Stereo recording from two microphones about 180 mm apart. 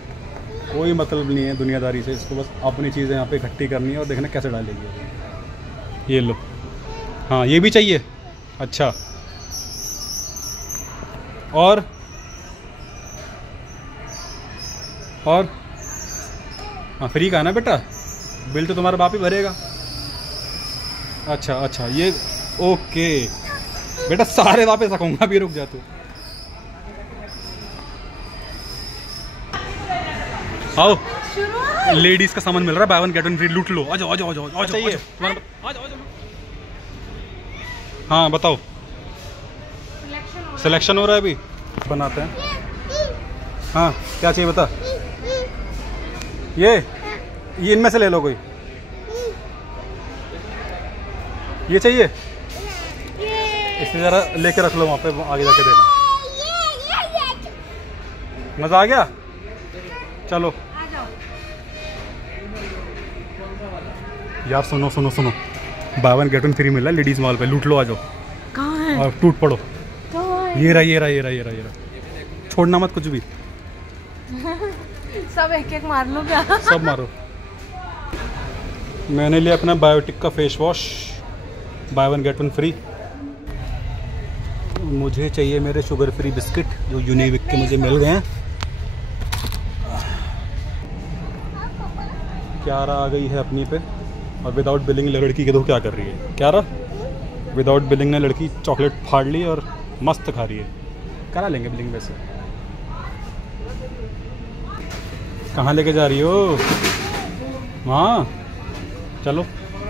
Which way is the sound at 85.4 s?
10° left (ahead or behind).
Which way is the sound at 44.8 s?
20° left (ahead or behind).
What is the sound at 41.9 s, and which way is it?
Children playing, 10° right (ahead or behind).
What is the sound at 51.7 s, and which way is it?
Speech, 20° right (ahead or behind).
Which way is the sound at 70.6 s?
10° right (ahead or behind).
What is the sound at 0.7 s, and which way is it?
Speech, 25° right (ahead or behind).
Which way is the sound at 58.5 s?
15° right (ahead or behind).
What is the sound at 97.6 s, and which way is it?
A man's voice, 15° left (ahead or behind).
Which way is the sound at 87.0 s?
50° right (ahead or behind).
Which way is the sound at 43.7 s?
15° right (ahead or behind).